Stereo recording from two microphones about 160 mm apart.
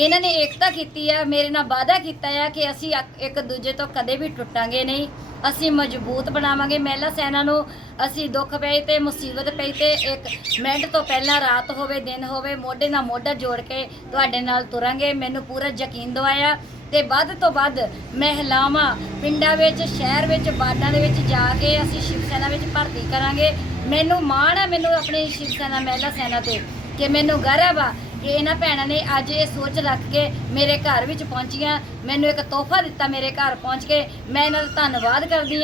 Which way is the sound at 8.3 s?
30° left (ahead or behind).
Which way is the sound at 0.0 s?
Centre (ahead or behind).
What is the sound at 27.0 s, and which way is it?
A woman's voice, centre (ahead or behind).